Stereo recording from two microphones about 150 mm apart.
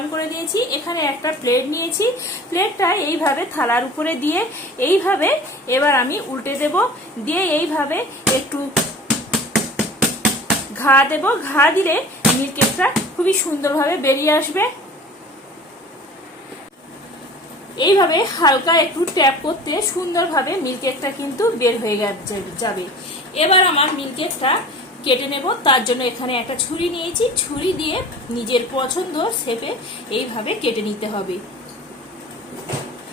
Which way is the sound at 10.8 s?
15° left (ahead or behind).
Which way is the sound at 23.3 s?
40° left (ahead or behind).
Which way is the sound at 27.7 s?
35° left (ahead or behind).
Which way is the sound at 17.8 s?
30° left (ahead or behind).